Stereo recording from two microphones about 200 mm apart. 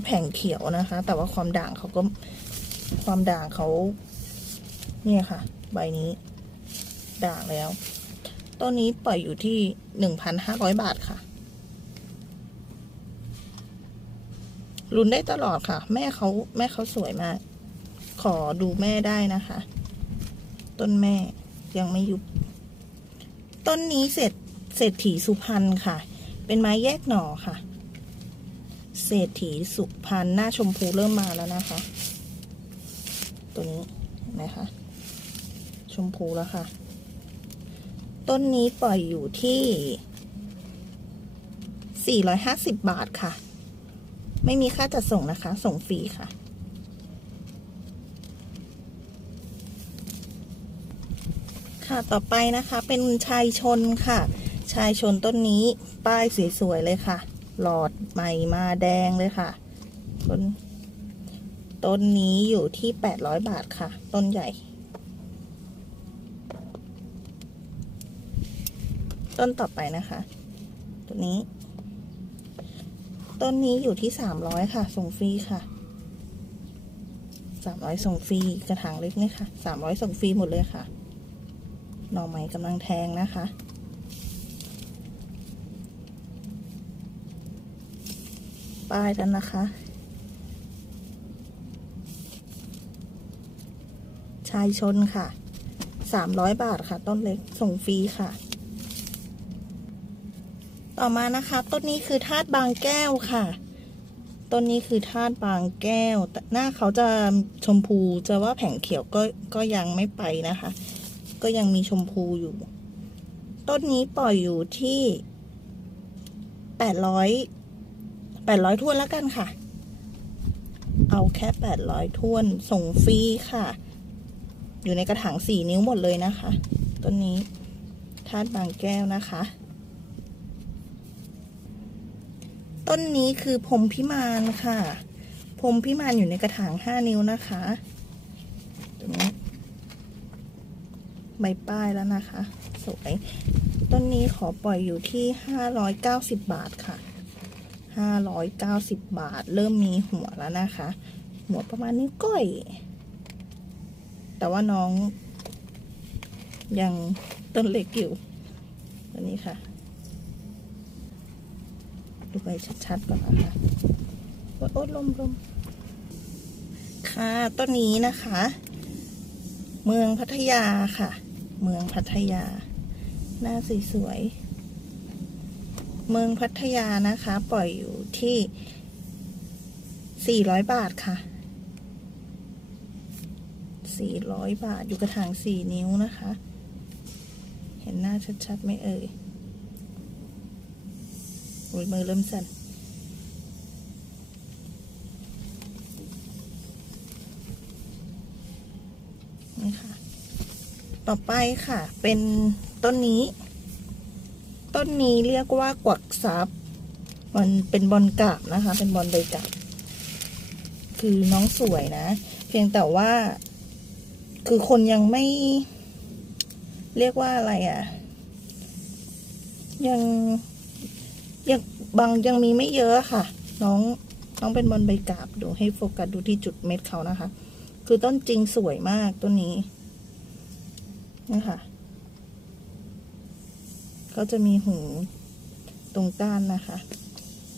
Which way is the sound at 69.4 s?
5° left (ahead or behind).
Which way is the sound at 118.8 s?
10° left (ahead or behind).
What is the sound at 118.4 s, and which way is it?
A woman's voice, 5° left (ahead or behind).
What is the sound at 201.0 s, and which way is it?
A woman's voice, 5° left (ahead or behind).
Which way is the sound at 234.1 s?
Centre (ahead or behind).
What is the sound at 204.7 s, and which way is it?
A woman's voice, 10° left (ahead or behind).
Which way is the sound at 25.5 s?
10° left (ahead or behind).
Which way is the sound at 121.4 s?
5° left (ahead or behind).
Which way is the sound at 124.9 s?
5° left (ahead or behind).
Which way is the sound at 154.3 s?
5° left (ahead or behind).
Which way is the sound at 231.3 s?
10° left (ahead or behind).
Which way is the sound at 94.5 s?
10° left (ahead or behind).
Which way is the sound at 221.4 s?
5° left (ahead or behind).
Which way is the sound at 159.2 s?
5° left (ahead or behind).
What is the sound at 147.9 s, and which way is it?
Speech, 5° left (ahead or behind).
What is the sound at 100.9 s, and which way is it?
A woman's voice, 10° left (ahead or behind).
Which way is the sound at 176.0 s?
5° left (ahead or behind).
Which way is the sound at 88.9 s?
5° left (ahead or behind).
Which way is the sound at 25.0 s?
30° left (ahead or behind).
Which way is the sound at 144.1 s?
5° left (ahead or behind).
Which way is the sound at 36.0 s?
15° left (ahead or behind).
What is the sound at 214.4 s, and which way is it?
A woman's voice, 15° left (ahead or behind).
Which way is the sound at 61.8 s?
10° left (ahead or behind).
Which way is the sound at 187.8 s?
5° left (ahead or behind).